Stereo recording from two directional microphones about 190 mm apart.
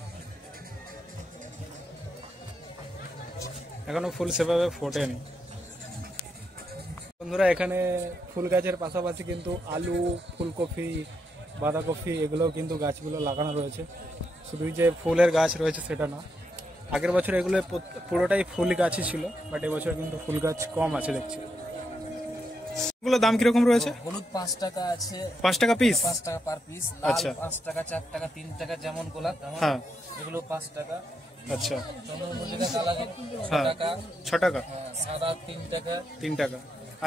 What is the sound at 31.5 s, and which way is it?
A man's voice, centre (ahead or behind).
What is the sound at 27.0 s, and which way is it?
A man's voice, centre (ahead or behind).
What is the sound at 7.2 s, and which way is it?
A man's voice, 5° right (ahead or behind).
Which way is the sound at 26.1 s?
15° left (ahead or behind).